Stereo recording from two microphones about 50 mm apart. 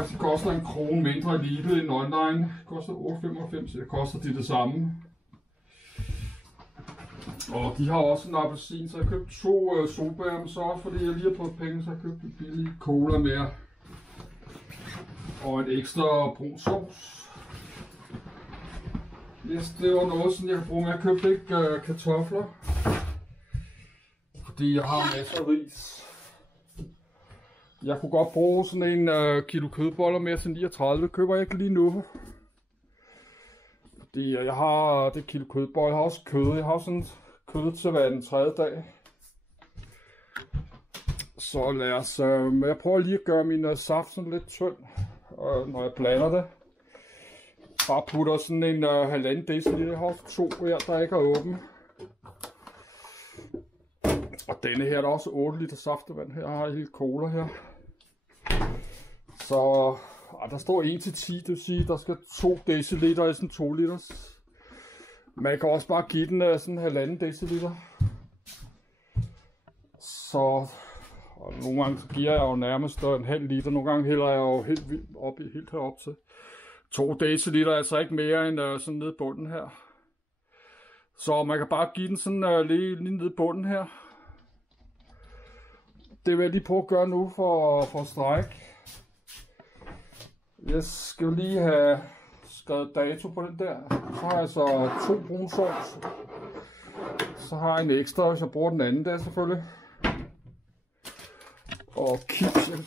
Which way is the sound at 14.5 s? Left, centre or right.
Centre.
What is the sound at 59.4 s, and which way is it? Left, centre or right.
Speech, left.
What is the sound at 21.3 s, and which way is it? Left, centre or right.
Speech, left.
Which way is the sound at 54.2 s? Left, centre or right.
Left.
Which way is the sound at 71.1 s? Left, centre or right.
Left.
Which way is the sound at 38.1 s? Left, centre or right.
Left.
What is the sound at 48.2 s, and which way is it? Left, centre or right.
Speech, left.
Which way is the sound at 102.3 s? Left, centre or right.
Left.